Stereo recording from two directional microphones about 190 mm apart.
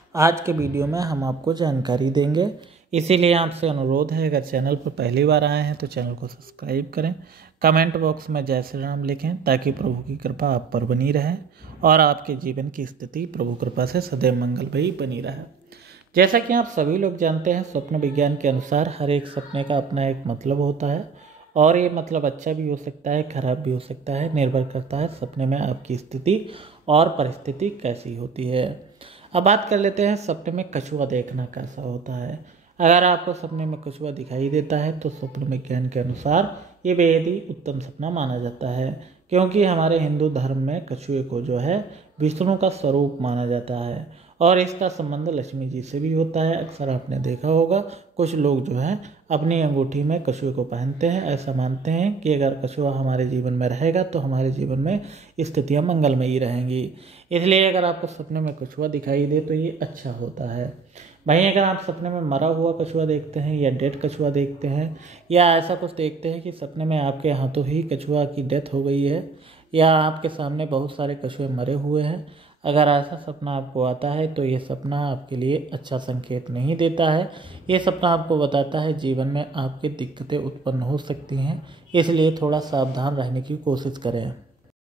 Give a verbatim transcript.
आज के वीडियो में हम आपको जानकारी देंगे, इसीलिए आपसे अनुरोध है अगर चैनल पर पहली बार आए हैं तो चैनल को सब्सक्राइब करें। कमेंट बॉक्स में जय श्री राम लिखें ताकि प्रभु की कृपा आप पर बनी रहे और आपके जीवन की स्थिति प्रभु कृपा से सदैव मंगलमयी बनी रहे। जैसा कि आप सभी लोग जानते हैं, स्वप्न विज्ञान के अनुसार हर एक सपने का अपना एक मतलब होता है और ये मतलब अच्छा भी हो सकता है, खराब भी हो सकता है, निर्भर करता है सपने में आपकी स्थिति और परिस्थिति कैसी होती है। अब बात कर लेते हैं सपने में कछुआ देखना कैसा होता है। अगर आपको सपने में कछुआ दिखाई देता है तो स्वप्न विज्ञान के अनुसार ये बेहद ही उत्तम सपना माना जाता है, क्योंकि हमारे हिंदू धर्म में कछुए को जो है विष्णु का स्वरूप माना जाता है और इसका संबंध लक्ष्मी जी से भी होता है। अक्सर आपने देखा होगा कुछ लोग जो है अपनी अंगूठी में कछुए को पहनते हैं, ऐसा मानते हैं कि अगर कछुआ हमारे जीवन में रहेगा तो हमारे जीवन में स्थितियां मंगलमयी रहेंगी। इसलिए अगर आपको सपने में कछुआ दिखाई दे तो ये अच्छा होता है। वहीं अगर आप सपने में मरा हुआ कछुआ देखते हैं या डेड कछुआ देखते हैं या ऐसा कुछ देखते हैं कि सपने में आपके हाथों ही कछुआ की डेथ हो गई है या आपके सामने बहुत सारे कछुए मरे हुए हैं, अगर ऐसा सपना आपको आता है तो ये सपना आपके लिए अच्छा संकेत नहीं देता है। ये सपना आपको बताता है जीवन में आपकी दिक्कतें उत्पन्न हो सकती हैं, इसलिए थोड़ा सावधान रहने की कोशिश करें।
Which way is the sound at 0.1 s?
15° right (ahead or behind).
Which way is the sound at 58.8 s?
50° right (ahead or behind).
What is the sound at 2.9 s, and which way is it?
Speech, 35° right (ahead or behind).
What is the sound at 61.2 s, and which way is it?
Speech, 40° right (ahead or behind).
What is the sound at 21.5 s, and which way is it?
Speech, 40° right (ahead or behind).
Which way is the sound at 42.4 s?
35° right (ahead or behind).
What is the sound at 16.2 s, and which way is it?
Speech, 50° right (ahead or behind).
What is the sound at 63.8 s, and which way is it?
Speech, 35° right (ahead or behind).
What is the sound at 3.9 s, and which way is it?
Speech, 50° right (ahead or behind).